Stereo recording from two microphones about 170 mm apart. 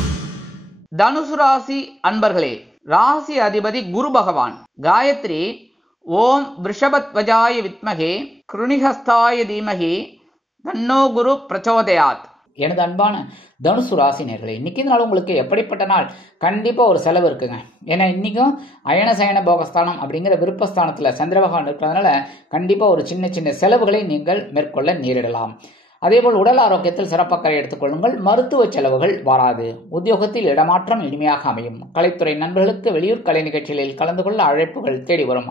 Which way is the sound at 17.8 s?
30° left (ahead or behind).